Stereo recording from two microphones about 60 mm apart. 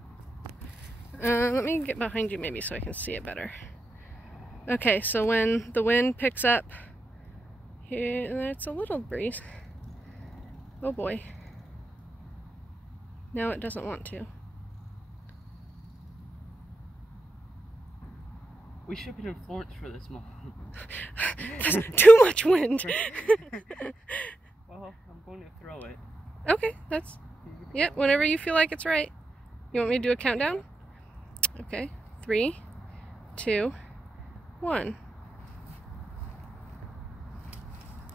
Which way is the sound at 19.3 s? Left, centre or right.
Centre.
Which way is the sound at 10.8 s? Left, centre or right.
Left.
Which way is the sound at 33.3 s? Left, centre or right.
Centre.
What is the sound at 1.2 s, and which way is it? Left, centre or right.
Speech, left.